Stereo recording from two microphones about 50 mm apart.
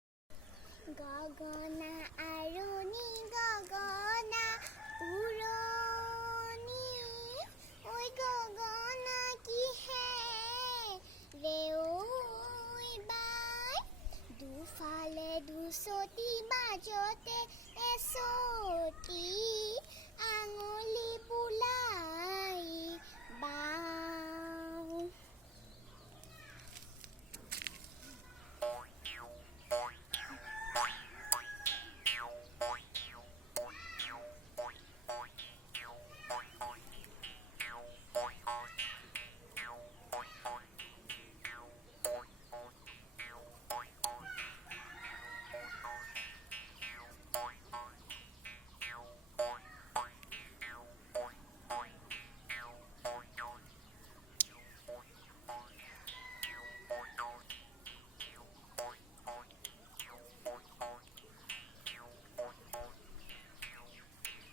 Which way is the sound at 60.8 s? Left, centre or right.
Left.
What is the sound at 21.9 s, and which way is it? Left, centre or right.
Babbling, left.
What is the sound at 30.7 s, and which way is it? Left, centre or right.
Music, left.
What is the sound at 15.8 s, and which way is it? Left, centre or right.
Child singing, left.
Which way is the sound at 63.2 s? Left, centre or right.
Left.